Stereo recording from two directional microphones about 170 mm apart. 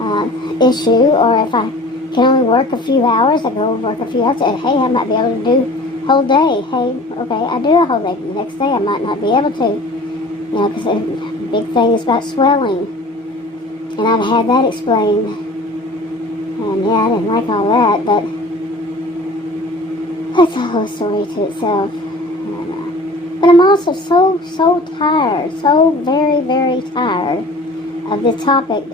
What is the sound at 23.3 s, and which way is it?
A child's voice, 30° left (ahead or behind).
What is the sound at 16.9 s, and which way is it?
A child's voice, 25° left (ahead or behind).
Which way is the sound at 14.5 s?
30° left (ahead or behind).